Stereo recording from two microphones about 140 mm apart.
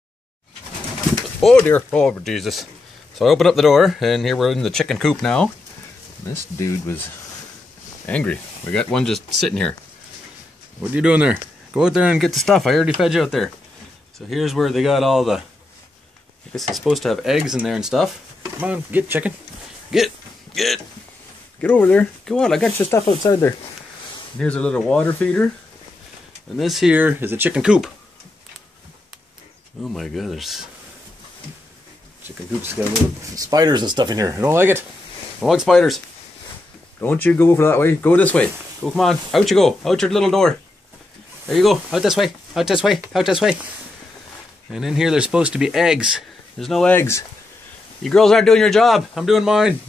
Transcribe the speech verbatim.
Oh dear, oh Jesus. So I open up the door, and here we're in the chicken coop now. This dude was angry. We got one just sitting here. What are you doing there? Go out there and get the stuff. I already fed you out there. So here's where they got all the, I guess it's supposed to have eggs in there and stuff. Come on, get chicken. Get, get, get over there. Go on, I got your stuff outside there. And here's a little water feeder. And this here is a chicken coop. Oh my goodness. Chicken coop's got little spiders and stuff in here. I don't like it. I don't like spiders. Don't you go for that way. Go this way. Go, come on. Out you go. Out your little door. There you go. Out this way. Out this way. Out this way. And in here there's supposed to be eggs. There's no eggs. You girls aren't doing your job. I'm doing mine.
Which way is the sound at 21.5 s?
10° left (ahead or behind).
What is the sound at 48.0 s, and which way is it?
Speech, 5° left (ahead or behind).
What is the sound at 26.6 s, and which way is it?
Speech, centre (ahead or behind).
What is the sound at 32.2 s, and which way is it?
Speech, 15° right (ahead or behind).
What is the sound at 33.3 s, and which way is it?
Speech, 25° right (ahead or behind).